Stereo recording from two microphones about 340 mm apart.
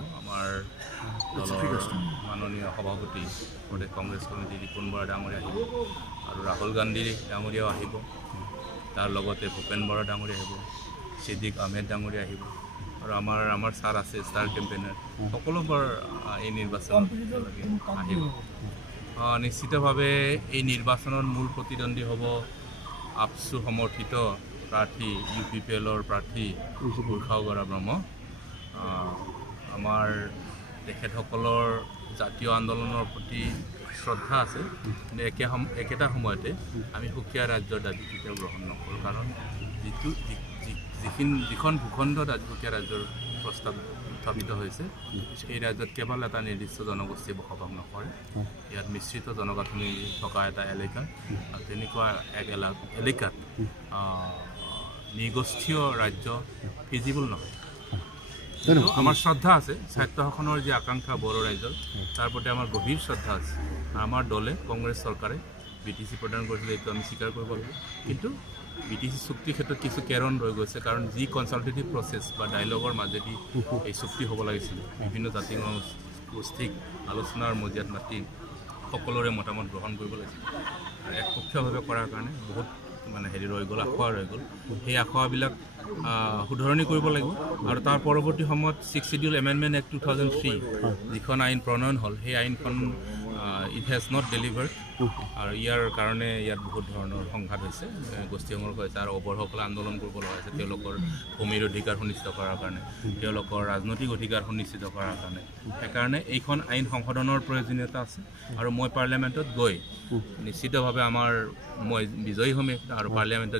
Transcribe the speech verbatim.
আমাৰ দলৰ মাননীয় সভাপতি প্ৰদেশ কংগ্ৰেছ কমিটি ৰিপুণ বৰা ডাঙৰীয়া আহিব আৰু ৰাহুল গান্ধী ডাঙৰীয়াও আহিব, তাৰ লগতে ভূপেন বৰা ডাঙৰীয়া আহিব, ছিদ্দিক আহমেদ ডাঙৰীয়া আহিব আৰু আমাৰ আমাৰ ছাৰ আছে ষ্টাৰ কেম্পেইনাৰ, সকলোবোৰ এই নিৰ্বাচনত আহিব। নিশ্চিতভাৱে এই নিৰ্বাচনৰ মূল প্ৰতিদ্বন্দ্বী হ'ব আপচু সমৰ্থিত প্ৰাৰ্থী ইউ পি পি এলৰ প্ৰাৰ্থী উৰ্খাও গৰা ব্ৰহ্ম। আমাৰ তেখেতসকলৰ জাতীয় আন্দোলনৰ প্ৰতি শ্ৰদ্ধা আছে, কিন্তু একে সম একেটা সময়তে আমি সুকীয়া ৰাজ্যৰ দাবী কেতিয়াও গ্ৰহণ নকৰোঁ, কাৰণ যিটো যিখিনি যিখন ভূখণ্ডত আজি সুকীয়া ৰাজ্যৰ প্ৰস্তাৱ উত্থাপিত হৈছে সেই ৰাজ্যত কেৱল এটা নিৰ্দিষ্ট জনগোষ্ঠীয়ে বসবাস নকৰে, ইয়াত মিশ্ৰিত জনগাঁথনি থকা এটা এলেকা, আৰু তেনেকুৱা এক এলেকাত নৃগোষ্ঠীয় ৰাজ্য ফিজিবল নহয়। আমাৰ শ্ৰদ্ধা আছে স্বায়ত্ব শাসনৰ যি আকাংক্ষা বড়ো ৰাজ্যৰ, তাৰ প্ৰতি আমাৰ গভীৰ শ্ৰদ্ধা আছে। আমাৰ দলে কংগ্ৰেছ চৰকাৰে বি টি চি প্ৰদান কৰিছিলে, এইটো আমি স্বীকাৰ কৰিব লাগিব, কিন্তু বি টি চি চুক্তিৰ ক্ষেত্ৰত কিছু কেৰণ ৰৈ গৈছে, কাৰণ যি কনচালটেটিভ প্ৰচেছ বা ডাইলগৰ মাজেদি এই চুক্তি হ'ব লাগিছিল, বিভিন্ন জাতি গোষ্ঠীক আলোচনাৰ মজিয়াত মাতি সকলোৰে মতামত গ্ৰহণ কৰিব লাগিছিল, আৰু একপক্ষীয়ভাৱে কৰাৰ কাৰণে বহুত মানে হেৰি ৰৈ গ'ল, আখোৱা ৰৈ গ'ল। সেই আখোৱাবিলাক শুধৰণি কৰিব লাগিব, আৰু তাৰ পৰৱৰ্তী সময়ত six schedule amendment act two thousand three যিখন আইন প্ৰণয়ন হ'ল, সেই আইনখন ইট হেজ নট ডেলিভাৰ্ড, আৰু ইয়াৰ কাৰণে ইয়াত বহুত ধৰণৰ সংঘাত হৈছে, গোষ্ঠী সংঘৰ্ষ হৈছে, আৰু অবৰসকলে আন্দোলন কৰিব লগা হৈছে তেওঁলোকৰ ভূমিৰ অধিকাৰ সুনিশ্চিত কৰাৰ কাৰণে, তেওঁলোকৰ ৰাজনৈতিক অধিকাৰ সুনিশ্চিত কৰাৰ কাৰণে। সেইকাৰণে এইখন আইন সংশোধনৰ প্ৰয়োজনীয়তা আছে, আৰু মই পাৰ্লিয়ামেণ্টত গৈ নিশ্চিতভাৱে আমাৰ মই বিজয়ী হ'মেই, আৰু পাৰ্লিয়ামেণ্টত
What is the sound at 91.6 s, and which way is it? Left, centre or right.
Speech, right.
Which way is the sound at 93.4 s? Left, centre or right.
Right.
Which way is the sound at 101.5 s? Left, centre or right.
Centre.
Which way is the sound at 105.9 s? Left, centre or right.
Centre.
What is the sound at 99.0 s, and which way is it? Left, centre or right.
A man's voice, centre.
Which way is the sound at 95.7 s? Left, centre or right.
Right.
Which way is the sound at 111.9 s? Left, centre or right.
Centre.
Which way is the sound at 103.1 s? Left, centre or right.
Centre.